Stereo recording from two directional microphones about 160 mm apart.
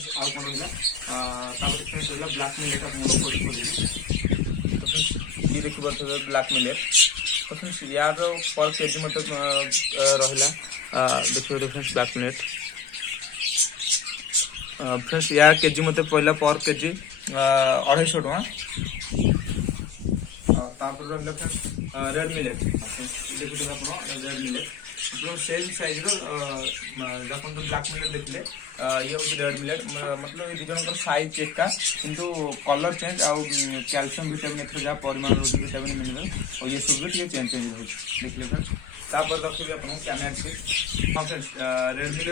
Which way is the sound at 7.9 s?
10° left (ahead or behind).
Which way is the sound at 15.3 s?
Centre (ahead or behind).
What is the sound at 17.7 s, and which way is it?
A man's voice, 25° left (ahead or behind).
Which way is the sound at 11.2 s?
Centre (ahead or behind).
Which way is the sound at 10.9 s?
10° left (ahead or behind).